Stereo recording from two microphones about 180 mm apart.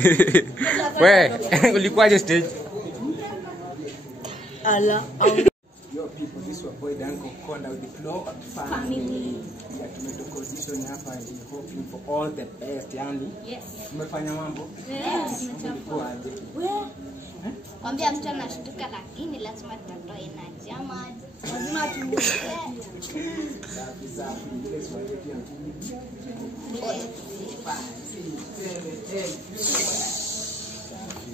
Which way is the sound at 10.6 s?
15° left (ahead or behind).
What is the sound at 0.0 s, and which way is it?
A man's voice, 10° left (ahead or behind).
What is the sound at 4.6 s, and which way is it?
A woman's voice, 45° left (ahead or behind).